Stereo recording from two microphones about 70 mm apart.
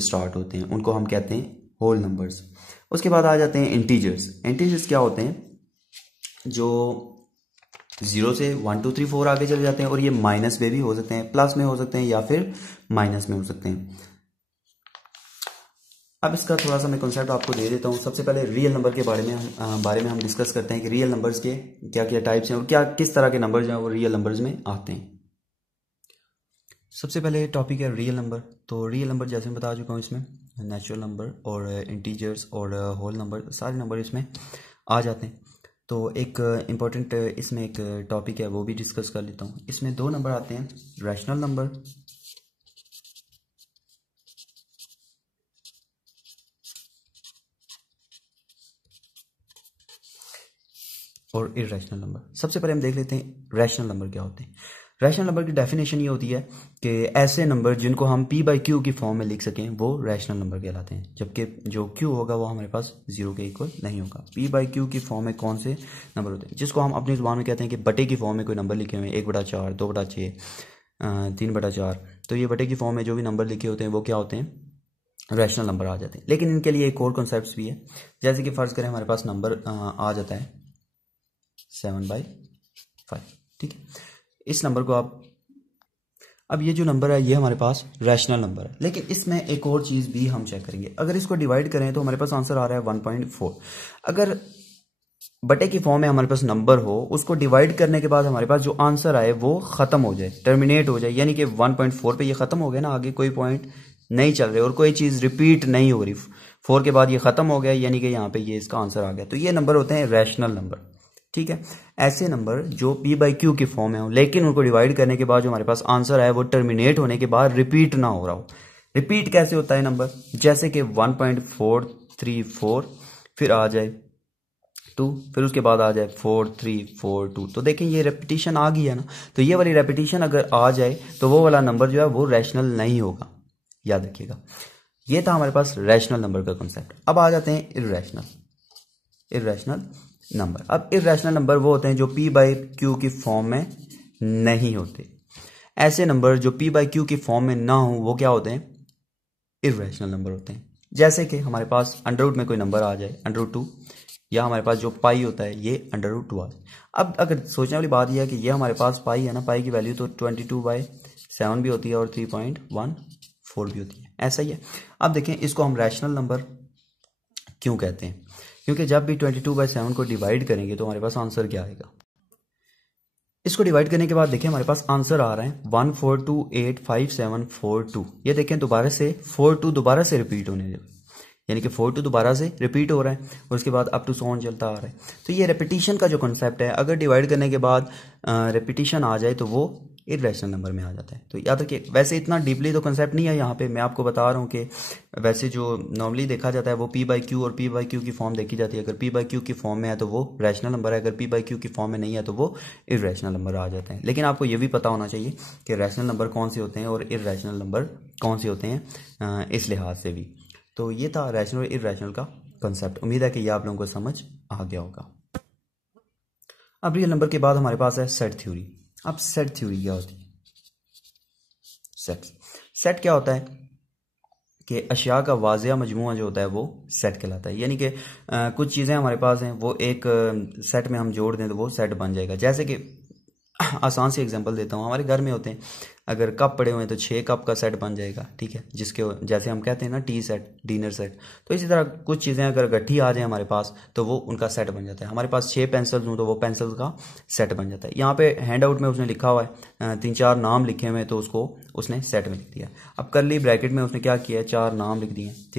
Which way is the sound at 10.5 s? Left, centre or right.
Left.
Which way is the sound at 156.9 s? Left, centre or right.
Left.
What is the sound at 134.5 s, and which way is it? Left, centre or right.
Speech, left.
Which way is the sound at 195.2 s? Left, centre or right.
Centre.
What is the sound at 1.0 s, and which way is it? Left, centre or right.
Speech, left.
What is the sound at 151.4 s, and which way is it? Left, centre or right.
A man's voice, left.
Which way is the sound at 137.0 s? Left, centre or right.
Left.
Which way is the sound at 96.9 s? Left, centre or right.
Left.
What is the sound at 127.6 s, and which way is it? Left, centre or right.
Speech, centre.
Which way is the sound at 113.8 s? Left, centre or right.
Centre.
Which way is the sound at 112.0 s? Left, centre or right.
Left.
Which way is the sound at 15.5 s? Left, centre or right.
Left.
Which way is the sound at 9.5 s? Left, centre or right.
Centre.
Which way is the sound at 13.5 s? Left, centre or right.
Left.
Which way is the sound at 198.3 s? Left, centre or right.
Centre.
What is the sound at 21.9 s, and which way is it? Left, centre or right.
A man's voice, left.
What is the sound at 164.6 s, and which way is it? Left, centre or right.
Speech, left.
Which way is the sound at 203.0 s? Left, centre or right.
Left.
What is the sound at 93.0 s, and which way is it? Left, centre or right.
Speech, left.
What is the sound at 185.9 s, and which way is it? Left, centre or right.
Speech, left.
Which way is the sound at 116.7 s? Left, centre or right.
Centre.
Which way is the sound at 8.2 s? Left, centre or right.
Centre.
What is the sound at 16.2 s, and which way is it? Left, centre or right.
A man's voice, left.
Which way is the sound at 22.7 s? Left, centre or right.
Left.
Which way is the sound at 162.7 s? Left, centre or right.
Centre.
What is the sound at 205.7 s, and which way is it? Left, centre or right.
Speech, left.